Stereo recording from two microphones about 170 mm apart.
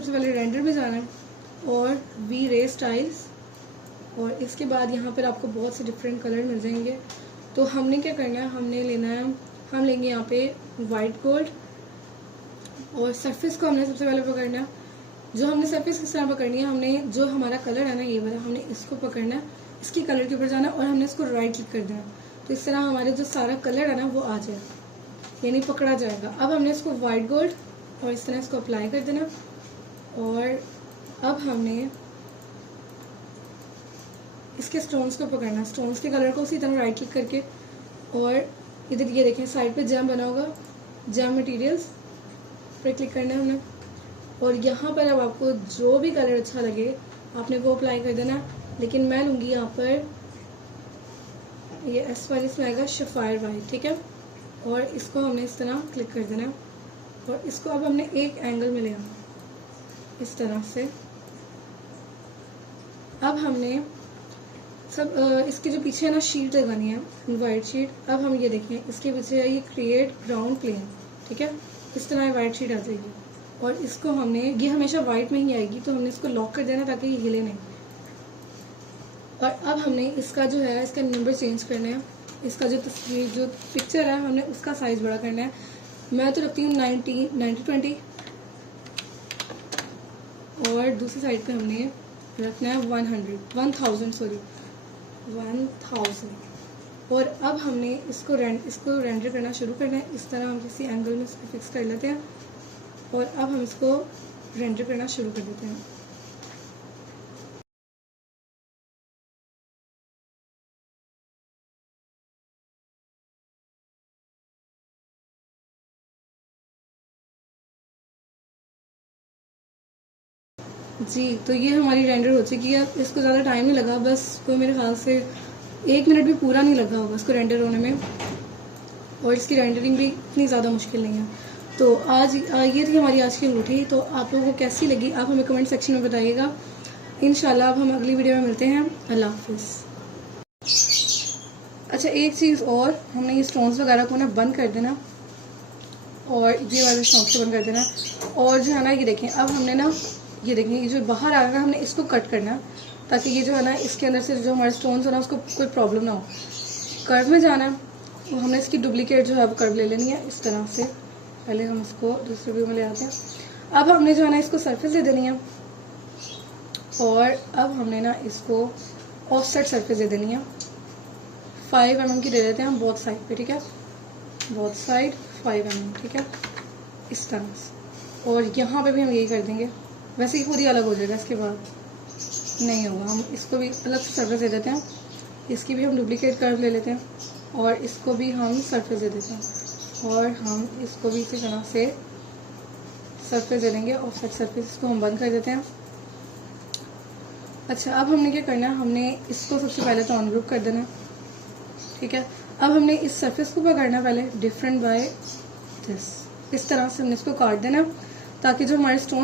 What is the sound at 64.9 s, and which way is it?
A woman's voice, 90° right.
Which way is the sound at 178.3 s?
70° right (ahead or behind).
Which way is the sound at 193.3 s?
70° right (ahead or behind).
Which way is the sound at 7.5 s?
90° right.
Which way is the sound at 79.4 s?
90° right.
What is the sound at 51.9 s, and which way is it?
A woman's voice, 90° right.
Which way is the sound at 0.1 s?
90° right.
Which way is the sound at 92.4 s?
80° right.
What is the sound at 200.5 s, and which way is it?
A woman's voice, 70° right (ahead or behind).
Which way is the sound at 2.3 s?
90° right.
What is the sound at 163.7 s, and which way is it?
A woman's voice, 70° right (ahead or behind).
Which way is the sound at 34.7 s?
90° right.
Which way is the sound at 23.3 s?
90° right.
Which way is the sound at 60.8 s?
90° right.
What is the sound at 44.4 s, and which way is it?
A woman's voice, 90° right.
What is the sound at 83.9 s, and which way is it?
A woman's voice, 90° right.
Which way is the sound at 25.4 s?
90° right.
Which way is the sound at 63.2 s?
90° right.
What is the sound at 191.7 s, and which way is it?
A woman's voice, 70° right (ahead or behind).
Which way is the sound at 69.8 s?
90° right.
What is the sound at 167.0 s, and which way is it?
A woman's voice, 70° right (ahead or behind).